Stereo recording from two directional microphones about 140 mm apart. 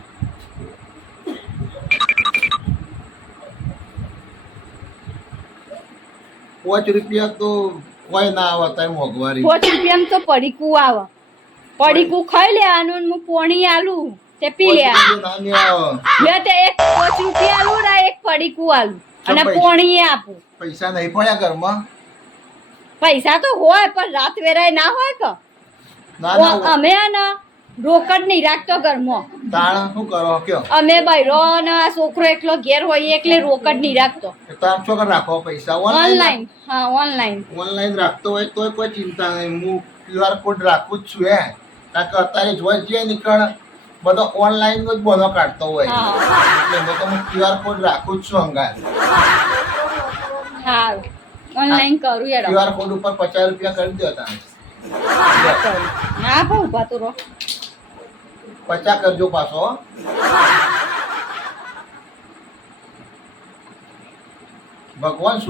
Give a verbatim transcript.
પાંચ રૂપિયા તો કોઈ ના આવે તો મોંઘવારી. પાંચ રૂપિયા તો પડીકું આવે, પડીકું ખાઈ લેવાનું, હું પોણી આલું તે પી લેવાનું. મેં તે એક પાંચ રૂપિયા આલું ને એક પડીકું આલું અને પોણી આપું. પૈસા નહીં પડ્યા ઘરમાં? પૈસા તો હોય પણ રાત વેરાય ના હોય કે અમે ને રોકડ નહીં રાખતો ઘરમાં. તાણ શું કરો કયો? અમે બૈરો ને છોકરો એકલો ઘેર હોય એટલે રોકડ નહીં રાખતો. તો આમ છોકરા રાખો પૈસા ઓનલાઈન? હા ઓનલાઈન. ઓનલાઈન રાખતો હોય તો કોઈ ચિંતા નહીં, હું ક્યુઆર કોડ રાખું જ છું. હે કારણ કે અત્યારે જોઈ જે નીકળ બધો ઓનલાઈન જ બધો કાઢતો હોય એટલે તો હું ક્યુઆર કોડ રાખું જ છું અંગાર. હા ઓનલાઈન કરું યાર. ક્યુઆર કોડ ઉપર પચાસ રૂપિયા કરી દો તમે. ના બહુ ઉભા તો રહો. પચાસ કરજો પાછો. ભગવાન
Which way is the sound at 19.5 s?
Centre (ahead or behind).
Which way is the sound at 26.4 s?
15° right (ahead or behind).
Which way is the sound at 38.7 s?
15° left (ahead or behind).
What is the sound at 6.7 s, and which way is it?
Speech, 5° left (ahead or behind).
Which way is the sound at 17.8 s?
15° right (ahead or behind).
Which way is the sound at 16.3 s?
15° right (ahead or behind).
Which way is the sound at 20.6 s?
Centre (ahead or behind).